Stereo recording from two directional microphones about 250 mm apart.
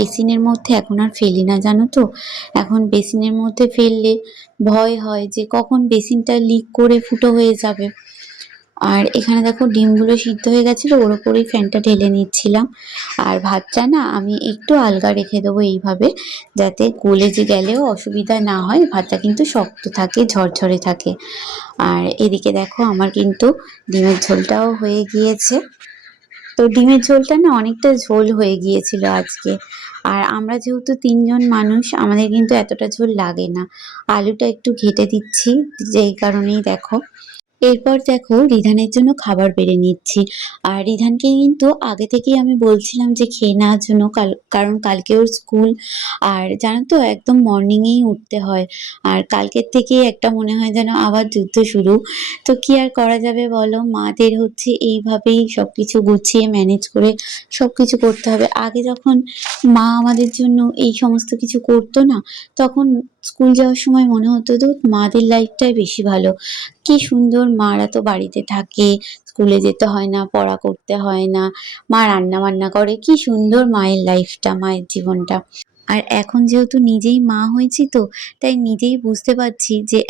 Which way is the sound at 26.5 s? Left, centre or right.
Centre.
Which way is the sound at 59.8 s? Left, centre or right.
Centre.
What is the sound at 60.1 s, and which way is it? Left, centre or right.
Speech, centre.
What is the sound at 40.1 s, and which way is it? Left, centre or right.
Speech, right.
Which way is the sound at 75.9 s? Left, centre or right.
Right.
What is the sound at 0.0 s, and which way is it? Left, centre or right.
A woman's voice, centre.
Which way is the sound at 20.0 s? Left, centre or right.
Centre.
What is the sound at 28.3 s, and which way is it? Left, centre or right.
Speech, centre.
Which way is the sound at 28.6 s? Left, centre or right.
Centre.